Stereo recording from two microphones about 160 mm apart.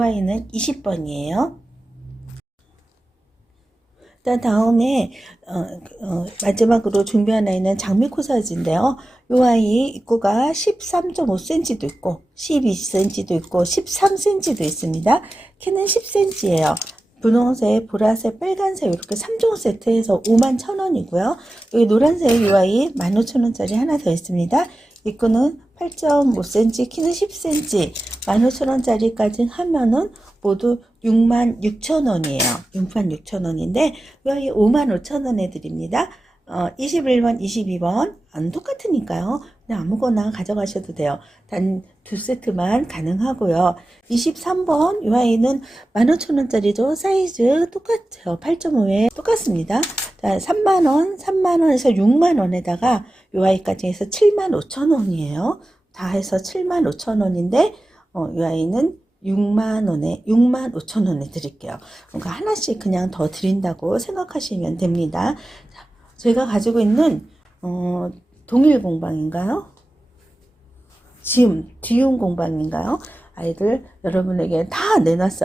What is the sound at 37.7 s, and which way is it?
A woman's voice, centre (ahead or behind).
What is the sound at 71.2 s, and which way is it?
Speech, 15° left (ahead or behind).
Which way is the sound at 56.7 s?
Centre (ahead or behind).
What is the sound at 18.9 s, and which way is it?
A woman's voice, centre (ahead or behind).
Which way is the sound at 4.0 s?
Centre (ahead or behind).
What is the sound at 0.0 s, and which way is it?
Speech, 5° left (ahead or behind).